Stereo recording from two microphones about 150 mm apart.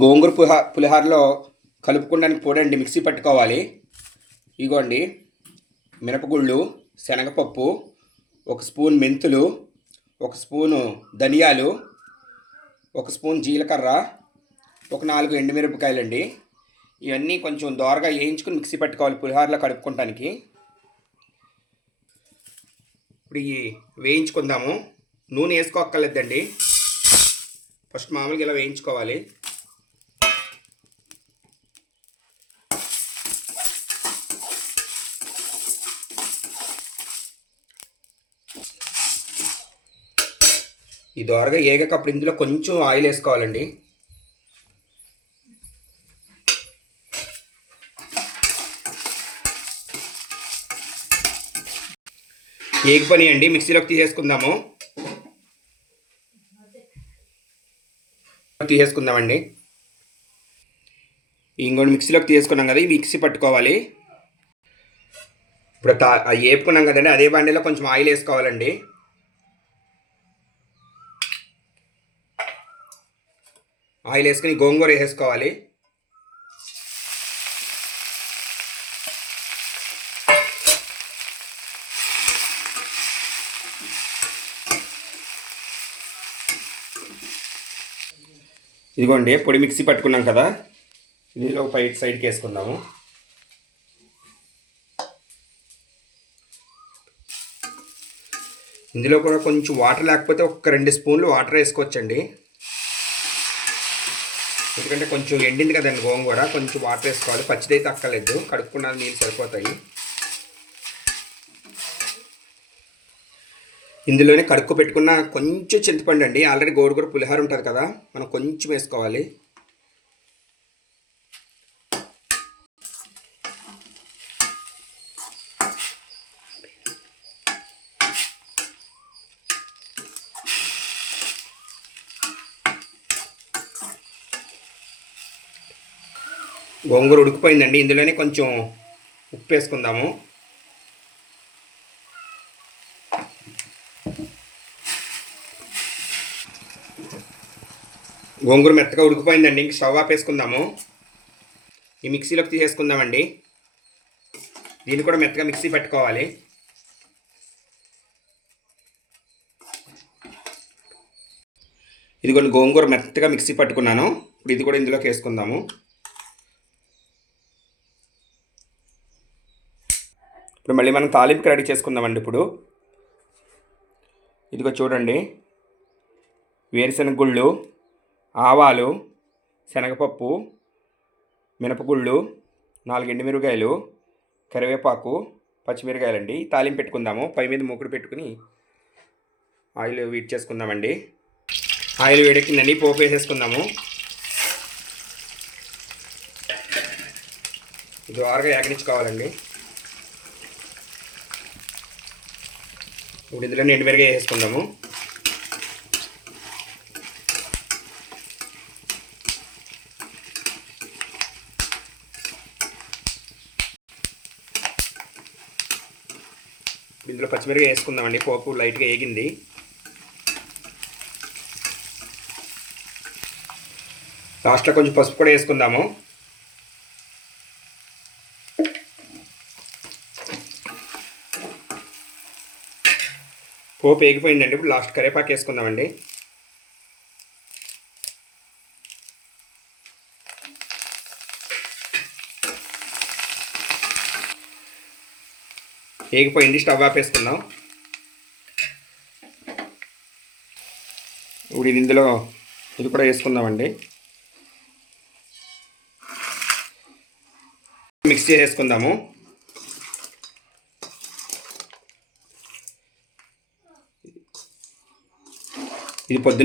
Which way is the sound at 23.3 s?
65° left (ahead or behind).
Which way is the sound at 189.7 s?
10° left (ahead or behind).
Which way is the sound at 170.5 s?
5° right (ahead or behind).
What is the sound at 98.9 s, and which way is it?
Speech, 70° left (ahead or behind).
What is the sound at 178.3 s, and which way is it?
Speech, 10° right (ahead or behind).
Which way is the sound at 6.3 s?
65° left (ahead or behind).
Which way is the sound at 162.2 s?
70° left (ahead or behind).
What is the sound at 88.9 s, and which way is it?
Speech, 40° right (ahead or behind).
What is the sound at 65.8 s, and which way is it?
Speech, 70° left (ahead or behind).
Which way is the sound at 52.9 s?
60° left (ahead or behind).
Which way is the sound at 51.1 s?
20° left (ahead or behind).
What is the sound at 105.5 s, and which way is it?
Speech, 75° left (ahead or behind).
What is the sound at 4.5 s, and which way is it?
Speech, 60° left (ahead or behind).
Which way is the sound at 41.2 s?
65° left (ahead or behind).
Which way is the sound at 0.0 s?
50° left (ahead or behind).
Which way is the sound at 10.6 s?
65° left (ahead or behind).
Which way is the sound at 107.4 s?
90° left.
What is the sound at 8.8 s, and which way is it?
Speech, 70° left (ahead or behind).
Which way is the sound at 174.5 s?
Centre (ahead or behind).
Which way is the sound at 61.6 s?
60° left (ahead or behind).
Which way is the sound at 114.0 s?
75° left (ahead or behind).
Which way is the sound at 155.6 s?
90° left.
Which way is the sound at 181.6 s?
5° right (ahead or behind).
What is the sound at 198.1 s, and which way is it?
Speech, 85° left.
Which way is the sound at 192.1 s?
40° left (ahead or behind).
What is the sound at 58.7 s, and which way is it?
Speech, 45° left (ahead or behind).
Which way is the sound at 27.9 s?
65° left (ahead or behind).